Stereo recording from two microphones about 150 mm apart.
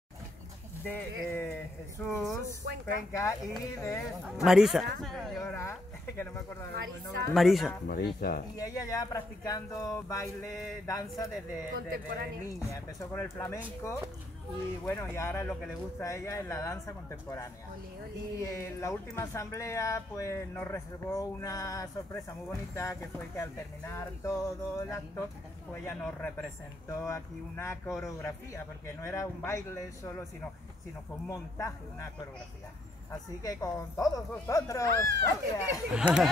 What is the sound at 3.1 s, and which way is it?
Speech, 20° left (ahead or behind).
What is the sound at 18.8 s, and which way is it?
Speech, 20° left (ahead or behind).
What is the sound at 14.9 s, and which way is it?
Speech, 15° left (ahead or behind).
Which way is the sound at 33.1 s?
25° left (ahead or behind).